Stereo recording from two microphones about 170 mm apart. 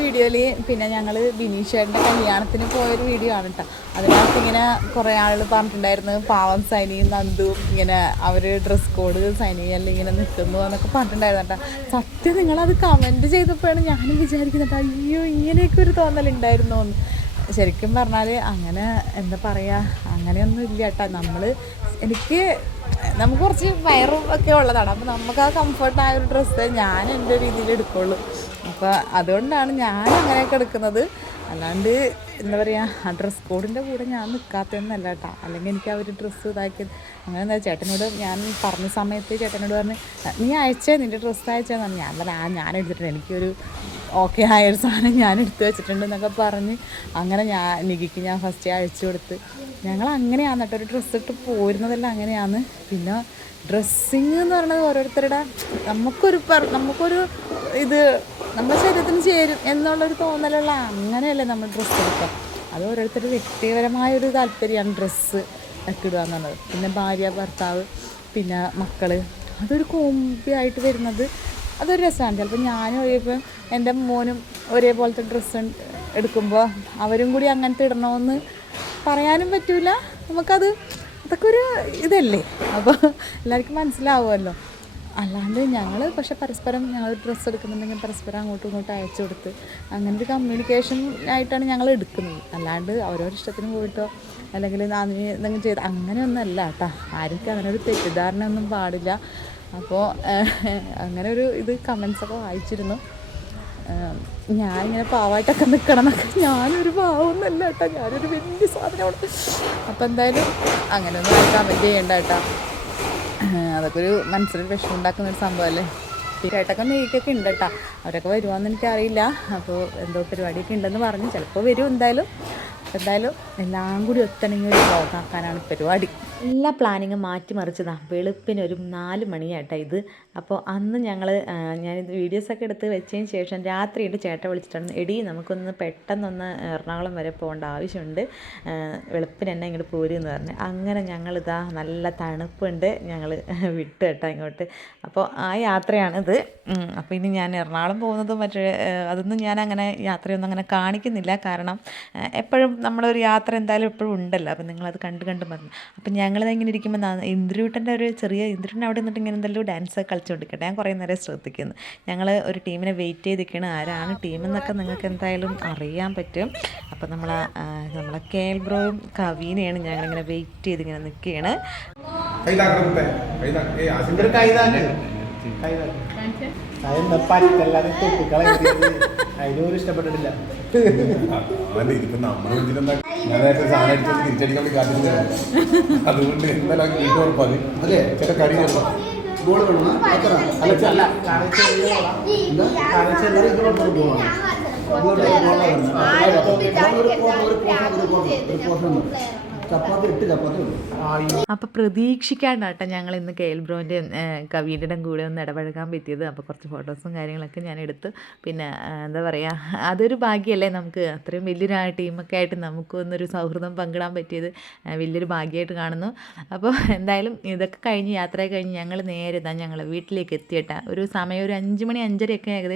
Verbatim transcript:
വീഡിയോയിൽ പിന്നെ ഞങ്ങൾ ബിനീഷേട്ടൻ്റെ കല്യാണത്തിന് പോയൊരു വീഡിയോ ആണ് കേട്ടോ. അതിനകത്ത് ഇങ്ങനെ കുറേ ആളുകൾ പറഞ്ഞിട്ടുണ്ടായിരുന്നു പാവം സൈനിയും നന്ദുവും ഇങ്ങനെ അവർ ഡ്രസ് കോഡ് സൈനിയെല്ലാം ഇങ്ങനെ നിൽക്കുന്നു എന്നൊക്കെ പറഞ്ഞിട്ടുണ്ടായിരുന്നു കേട്ടോ. സത്യം നിങ്ങളത് കമൻറ്റ് ചെയ്തപ്പോഴാണ് ഞാനും വിചാരിക്കുന്നത് അയ്യോ ഇങ്ങനെയൊക്കെ ഒരു തോന്നലുണ്ടായിരുന്നോ എന്ന്. ശരിക്കും പറഞ്ഞാൽ അങ്ങനെ എന്താ പറയുക, അങ്ങനെയൊന്നും ഇല്ല കേട്ടോ. നമ്മൾ എനിക്ക് നമുക്ക് കുറച്ച് വയറും ഒക്കെ ഉള്ളതാണ്, അപ്പോൾ നമുക്ക് ആ കംഫർട്ടായ ഒരു ഡ്രസ്സ് ഞാൻ എൻ്റെ രീതിയിൽ എടുക്കുള്ളൂ. അപ്പോൾ അതുകൊണ്ടാണ് ഞാൻ അങ്ങനെയൊക്കെ എടുക്കുന്നത്. അല്ലാണ്ട് എന്താ പറയുക, ആ ഡ്രസ് കോഡിൻ്റെ കൂടെ ഞാൻ നിൽക്കാത്തതെന്നല്ല കേട്ടോ. അല്ലെങ്കിൽ എനിക്ക് ആ ഒരു ഡ്രസ്സ് ഇതാക്കി അങ്ങനെ എന്താ ചേട്ടനോട് ഞാൻ പറഞ്ഞ സമയത്ത് ചേട്ടനോട് പറഞ്ഞ് നീ അയച്ചേ നിൻ്റെ ഡ്രസ്സ് അയച്ചേന്ന് പറഞ്ഞു. ഞാൻ പറഞ്ഞാൽ ആ ഞാൻ എടുത്തിട്ടുണ്ട്, എനിക്കൊരു ഓക്കെ ആയൊരു സാധനം ഞാൻ എടുത്ത് വെച്ചിട്ടുണ്ട് എന്നൊക്കെ പറഞ്ഞ് അങ്ങനെ ഞാൻ നികിക്ക് ഞാൻ ഫസ്റ്റ് അയച്ചു കൊടുത്ത്. ഞങ്ങൾ അങ്ങനെയാണ് കേട്ടോ ഒരു ഡ്രസ്സ് ഇട്ട് പോരുന്നതെല്ലാം അങ്ങനെയാണ്. പിന്നെ ഡ്രസ്സിങ് എന്ന് പറയുന്നത് ഓരോരുത്തരുടെ നമുക്കൊരു നമുക്കൊരു ഇത് നമ്മുടെ ശരീരത്തിന് ചേരും എന്നുള്ളൊരു തോന്നലുള്ള അങ്ങനെയല്ലേ നമ്മൾ ഡ്രസ്സ് എടുക്കുക. അത് ഓരോരുത്തരുടെ വ്യക്തിപരമായൊരു താല്പര്യമാണ് ഡ്രസ്സ് ഒക്കെ ഇടുക എന്നുള്ളത്. പിന്നെ ഭാര്യ ഭർത്താവ് പിന്നെ മക്കൾ അതൊരു കോമ്പി ആയിട്ട് വരുന്നത് അതൊരു രസമാണ്. ചിലപ്പോൾ ഞാനും ഒരേപ്പോൾ എൻ്റെ മോനും ഒരേപോലത്തെ ഡ്രസ്സ് എടുക്കുമ്പോൾ അവരും കൂടി അങ്ങനത്തെ ഇടണമെന്ന് പറയാനും പറ്റില്ല. നമുക്കത് അതൊക്കെ ഒരു ഇതല്ലേ, അപ്പോൾ എല്ലാവർക്കും മനസ്സിലാവുമല്ലോ. അല്ലാണ്ട് ഞങ്ങൾ പക്ഷെ പരസ്പരം ഞങ്ങൾ ഡ്രസ്സ് എടുക്കുന്നുണ്ടെങ്കിൽ പരസ്പരം അങ്ങോട്ടും ഇങ്ങോട്ടും അയച്ചു കൊടുത്ത് അങ്ങനെ ഒരു കമ്മ്യൂണിക്കേഷൻ ആയിട്ടാണ് ഞങ്ങൾ എടുക്കുന്നത്. അല്ലാണ്ട് ഓരോരോ ഇഷ്ടത്തിന് പോയിട്ടോ അല്ലെങ്കിൽ നാനി എന്തെങ്കിലും ചെയ്ത് അങ്ങനെയൊന്നുമല്ല കേട്ടോ. ആർക്കും അങ്ങനെ ഒരു തെറ്റിദ്ധാരണ ഒന്നും പാടില്ല. അപ്പോൾ അങ്ങനെ ഒരു ഇത് കമൻസൊക്കെ വായിച്ചിരുന്നു. ഞാനിങ്ങനെ പാവമായിട്ടൊക്കെ നിൽക്കണം എന്നൊക്കെ. ഞാനൊരു പാവമൊന്നുമല്ല കേട്ടോ, ഞാനൊരു വലിയ സാധനമാണ്. അപ്പോൾ എന്തായാലും അങ്ങനെയൊന്നും ആരും കമൻറ്റ് ചെയ്യണ്ട കേട്ടോ. അതൊക്കെ ഒരു മനസ്സിലൊരു വിഷമം ഉണ്ടാക്കുന്നൊരു സംഭവമല്ലേ. ചേട്ടൊക്കെ നെയ്ക്കൊക്കെ ഉണ്ട് കേട്ടോ. അവരൊക്കെ വരുവാന്ന് എനിക്കറിയില്ല. അപ്പോൾ എന്തോ പരിപാടിയൊക്കെ ഉണ്ടെന്ന് പറഞ്ഞു. ചിലപ്പോൾ വരും എന്തായാലും. എന്തായാലും എല്ലാം കൂടി ഒത്തിണങ്ങി ഒരു വ്ളോഗാക്കാനാണ് പരിപാടി. എല്ലാ പ്ലാനിങ്ങും മാറ്റിമറിച്ചതാണ്. വെളുപ്പിന് ഒരു നാല് മണിയായിട്ടാ ഇത്. അപ്പോൾ അന്ന് ഞങ്ങൾ ഞാനിത് വീഡിയോസൊക്കെ എടുത്ത് വെച്ചതിന് ശേഷം രാത്രിയിട്ട് ചേട്ടൻ വിളിച്ചിട്ടാണ് എടി നമുക്കൊന്ന് പെട്ടെന്നൊന്ന് എറണാകുളം വരെ പോകേണ്ട ആവശ്യമുണ്ട്, വെളുപ്പിന് തന്നെ ഇങ്ങോട്ട് പോരുമെന്ന് പറഞ്ഞു. അങ്ങനെ ഞങ്ങളിതാ നല്ല തണുപ്പുണ്ട് ഞങ്ങൾ വിട്ട് കേട്ടോ ഇങ്ങോട്ട്. അപ്പോൾ ആ യാത്രയാണിത്. അപ്പോൾ ഇനി ഞാൻ എറണാകുളം പോകുന്നതും മറ്റേ അതൊന്നും ഞാൻ അങ്ങനെ യാത്രയൊന്നും അങ്ങനെ കാണിക്കുന്നില്ല. കാരണം എപ്പോഴും നമ്മളൊരു യാത്ര എന്തായാലും എപ്പോഴും ഉണ്ടല്ലോ. അപ്പം നിങ്ങളത് കണ്ട് കണ്ട് പറഞ്ഞു. അപ്പം ഞങ്ങളിങ്ങനെ ഇരിക്കുമ്പോൾ ഇന്ദ്രൂട്ടൻ്റെ ഒരു ചെറിയ ഇന്ദ്രൂട്ടൻ അവിടെ നിന്നിട്ട് ഇങ്ങനെ എന്തെങ്കിലും ഡാൻസൊക്കെ കളിച്ചുകൊണ്ടിരിക്കട്ടെ. ഞാൻ കുറേ നേരം ശ്രദ്ധിക്കുന്നു. ഞങ്ങൾ ഒരു ടീമിനെ വെയിറ്റ് ചെയ്തിരിക്കുകയാണ്. ആരാണ് ടീമെന്നൊക്കെ നിങ്ങൾക്ക് എന്തായാലും അറിയാൻ പറ്റും. അപ്പോൾ നമ്മൾ നമ്മളെ കെ എൽ ബ്രോയും കവീനെയാണ് ഞങ്ങളിങ്ങനെ വെയിറ്റ് ചെയ്ത് ഇങ്ങനെ നിൽക്കുകയാണ്. അതിനൊരു ഇഷ്ടപ്പെട്ടിട്ടില്ല. അതുകൊണ്ട് എന്തായാലും വീട്ടുറപ്പാണ് ചേട്ടാ കറി അപ്പോൾ പ്രതീക്ഷിക്കാണ്ടാട്ടോ ഞങ്ങൾ ഇന്ന് കെ എൽ ബ്രോൻ്റെയും കവീൻ്റെ കൂടെ ഒന്ന് ഇടപഴകാൻ പറ്റിയത്. അപ്പോൾ കുറച്ച് ഫോട്ടോസും കാര്യങ്ങളൊക്കെ ഞാൻ എടുത്തു. പിന്നെ എന്താ പറയുക, അതൊരു ഭാഗ്യമല്ലേ നമുക്ക്. അത്രയും വലിയൊരു ടീമൊക്കെ ആയിട്ട് നമുക്കൊന്നൊരു സൗഹൃദം പങ്കിടാൻ പറ്റിയത് വലിയൊരു ഭാഗ്യമായിട്ട് കാണുന്നു. അപ്പോൾ എന്തായാലും ഇതൊക്കെ കഴിഞ്ഞ് യാത്ര കഴിഞ്ഞ് ഞങ്ങൾ നേരെ ഇതാ ഞങ്ങൾ വീട്ടിലേക്ക് എത്തിയിട്ടാ. ഒരു സമയം ഒരു അഞ്ച് മണി അഞ്ചരയൊക്കെ ഏകദേശം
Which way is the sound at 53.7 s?
15° left (ahead or behind).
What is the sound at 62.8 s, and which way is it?
Speech, 20° left (ahead or behind).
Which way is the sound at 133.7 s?
5° right (ahead or behind).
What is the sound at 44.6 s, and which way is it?
Speech, 20° left (ahead or behind).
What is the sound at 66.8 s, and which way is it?
Speech, 20° left (ahead or behind).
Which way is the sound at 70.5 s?
20° left (ahead or behind).